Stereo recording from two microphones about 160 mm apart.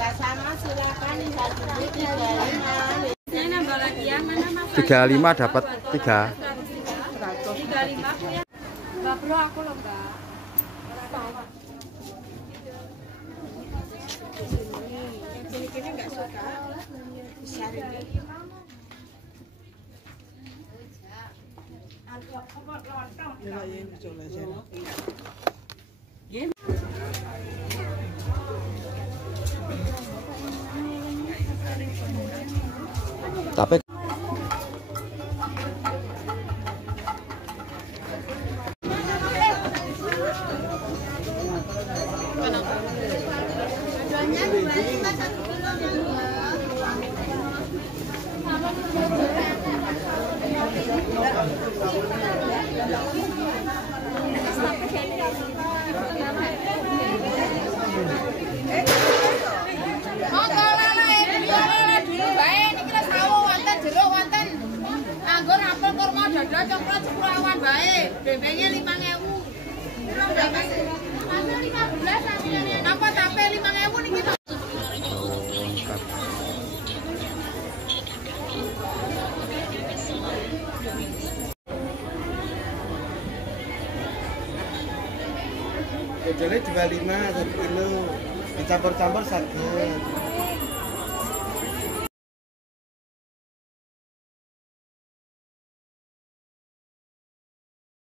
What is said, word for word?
tiga puluh lima dapat tiga. tiga puluh lima punya. Mbak Bro aku loh, Mbak. Ini enggak suka. Besar ini. Tapi coklat sepuluhan baik, bebeknya lima ribu. lima belas apa sampai lima ribu nih kita. Kedelai dua puluh lima satu kilo, dicampur-campur satu.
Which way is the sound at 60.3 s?
20° left (ahead or behind).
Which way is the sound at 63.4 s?
60° left (ahead or behind).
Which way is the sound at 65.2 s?
90° left.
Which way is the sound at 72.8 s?
90° left.